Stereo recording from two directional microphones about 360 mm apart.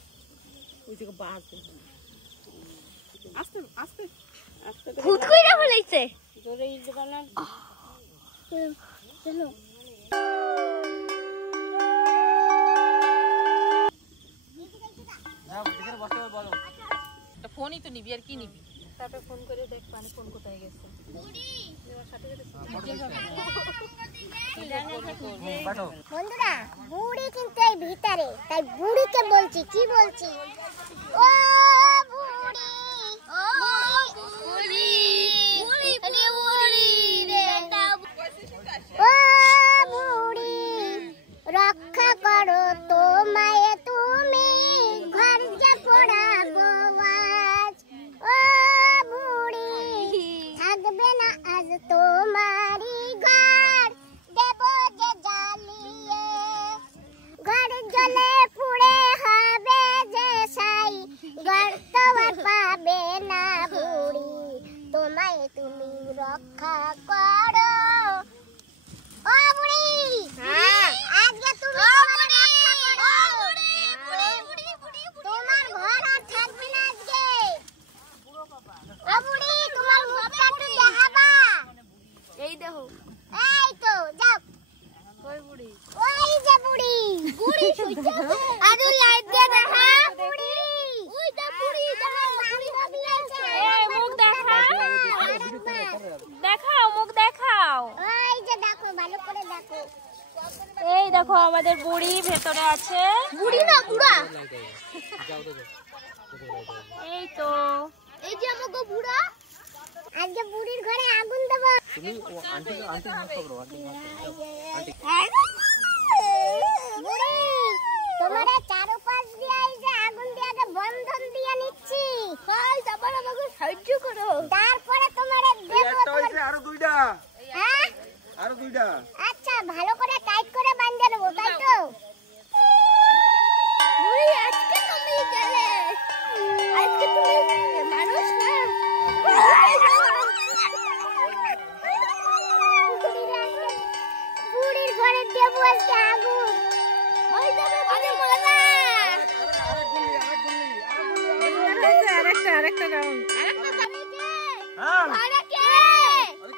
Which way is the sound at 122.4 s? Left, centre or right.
Left.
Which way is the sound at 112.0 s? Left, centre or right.
Centre.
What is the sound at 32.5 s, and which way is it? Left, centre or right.
Music, centre.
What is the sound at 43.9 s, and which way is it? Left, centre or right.
Child singing, centre.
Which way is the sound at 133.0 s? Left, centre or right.
Centre.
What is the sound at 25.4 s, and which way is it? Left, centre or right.
A child's voice, centre.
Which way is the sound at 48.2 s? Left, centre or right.
Centre.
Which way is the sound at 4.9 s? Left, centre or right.
Centre.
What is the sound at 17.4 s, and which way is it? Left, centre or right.
Speech, centre.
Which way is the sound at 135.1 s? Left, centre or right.
Left.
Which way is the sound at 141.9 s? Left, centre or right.
Centre.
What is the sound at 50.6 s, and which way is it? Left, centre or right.
Child singing, left.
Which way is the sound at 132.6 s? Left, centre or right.
Centre.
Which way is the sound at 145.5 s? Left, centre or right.
Left.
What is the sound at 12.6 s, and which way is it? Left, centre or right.
Wind chime, centre.